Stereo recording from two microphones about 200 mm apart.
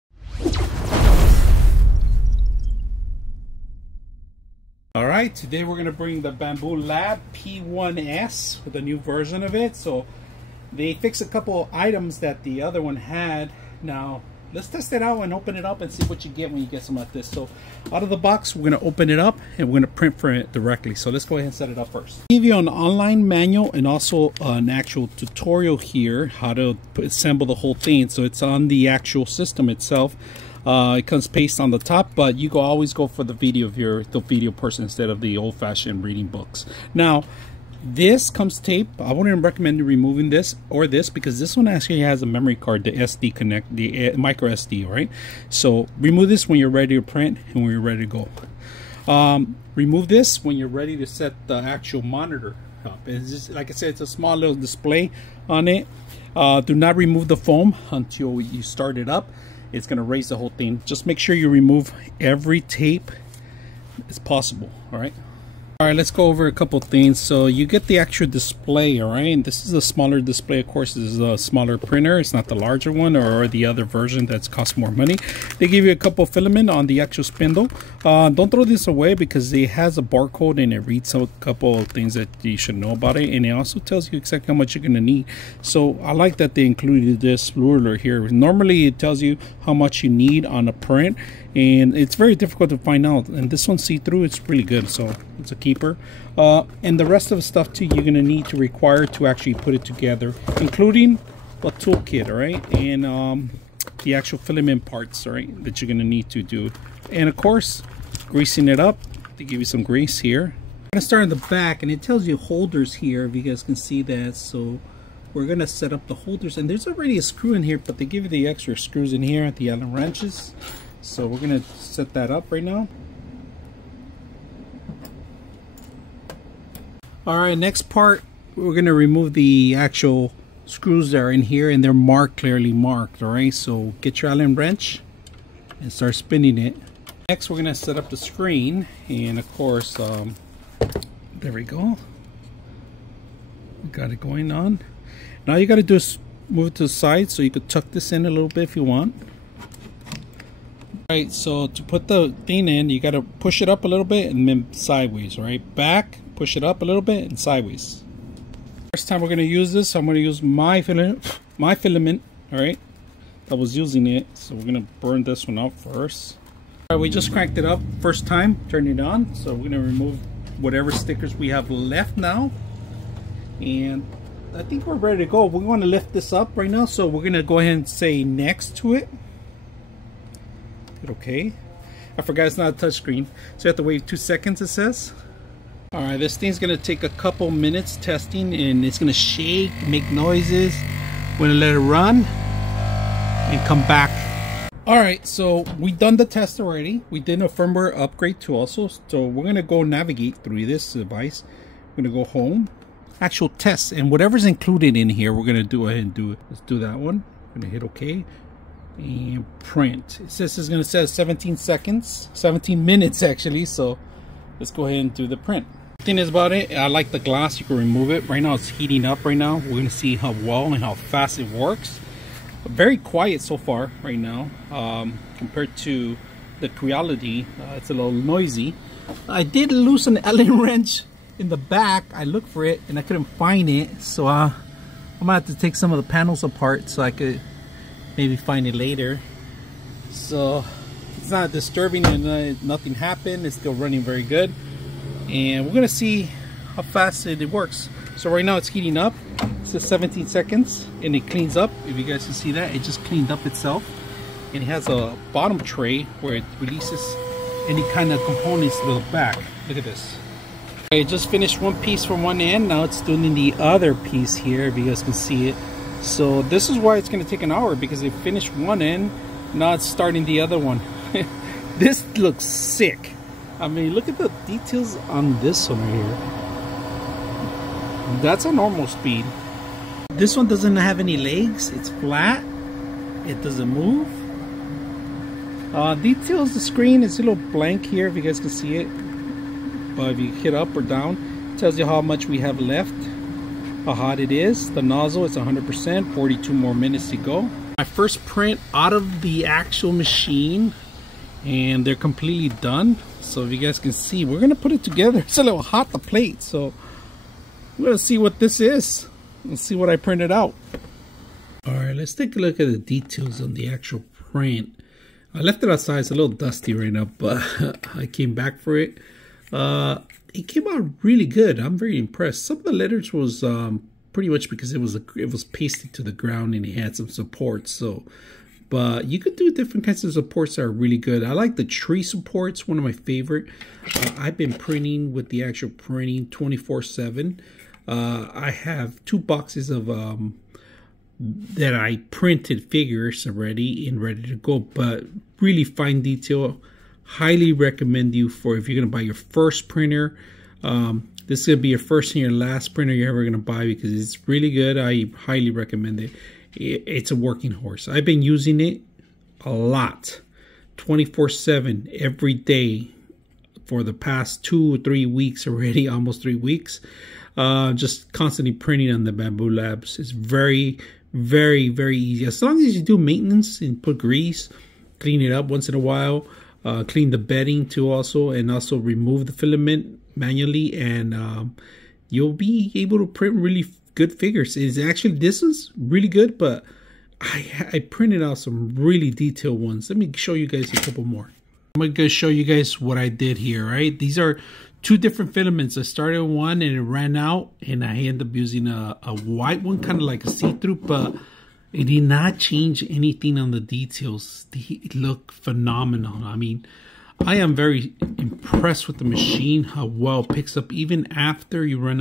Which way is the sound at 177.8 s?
40° left (ahead or behind).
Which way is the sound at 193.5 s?
Centre (ahead or behind).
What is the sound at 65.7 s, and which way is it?
Speech, 45° left (ahead or behind).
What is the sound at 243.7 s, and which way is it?
Speech, 10° left (ahead or behind).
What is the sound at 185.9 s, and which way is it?
Speech, 5° left (ahead or behind).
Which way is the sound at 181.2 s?
50° left (ahead or behind).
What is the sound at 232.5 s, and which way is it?
Speech, 10° left (ahead or behind).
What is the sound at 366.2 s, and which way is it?
Speech, centre (ahead or behind).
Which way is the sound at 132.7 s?
30° left (ahead or behind).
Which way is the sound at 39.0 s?
45° left (ahead or behind).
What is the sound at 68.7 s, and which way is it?
Speech, 25° left (ahead or behind).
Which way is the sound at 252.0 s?
5° left (ahead or behind).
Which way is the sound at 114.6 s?
60° left (ahead or behind).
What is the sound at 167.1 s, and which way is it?
Speech, 60° left (ahead or behind).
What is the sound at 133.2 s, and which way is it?
Speech, 50° left (ahead or behind).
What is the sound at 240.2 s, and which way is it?
Speech, 20° left (ahead or behind).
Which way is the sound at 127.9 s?
45° left (ahead or behind).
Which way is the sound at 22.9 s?
30° left (ahead or behind).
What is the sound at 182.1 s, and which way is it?
Speech, 60° left (ahead or behind).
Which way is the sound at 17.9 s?
40° left (ahead or behind).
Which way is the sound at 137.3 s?
55° left (ahead or behind).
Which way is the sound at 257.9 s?
10° left (ahead or behind).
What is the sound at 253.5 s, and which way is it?
Speech, 10° right (ahead or behind).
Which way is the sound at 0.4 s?
Centre (ahead or behind).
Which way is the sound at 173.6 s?
45° left (ahead or behind).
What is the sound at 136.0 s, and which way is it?
Speech, 70° left (ahead or behind).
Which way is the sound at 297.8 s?
5° left (ahead or behind).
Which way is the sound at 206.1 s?
60° left (ahead or behind).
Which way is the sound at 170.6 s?
70° left (ahead or behind).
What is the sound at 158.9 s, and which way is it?
Speech, 45° left (ahead or behind).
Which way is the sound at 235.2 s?
10° right (ahead or behind).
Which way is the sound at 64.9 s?
20° left (ahead or behind).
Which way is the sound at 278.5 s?
5° left (ahead or behind).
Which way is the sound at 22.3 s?
30° left (ahead or behind).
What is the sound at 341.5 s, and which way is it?
Speech, centre (ahead or behind).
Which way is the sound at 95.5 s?
60° left (ahead or behind).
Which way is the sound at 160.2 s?
55° left (ahead or behind).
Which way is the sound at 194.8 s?
45° left (ahead or behind).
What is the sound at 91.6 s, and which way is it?
Speech, 50° left (ahead or behind).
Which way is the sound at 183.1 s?
70° left (ahead or behind).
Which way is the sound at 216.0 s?
Centre (ahead or behind).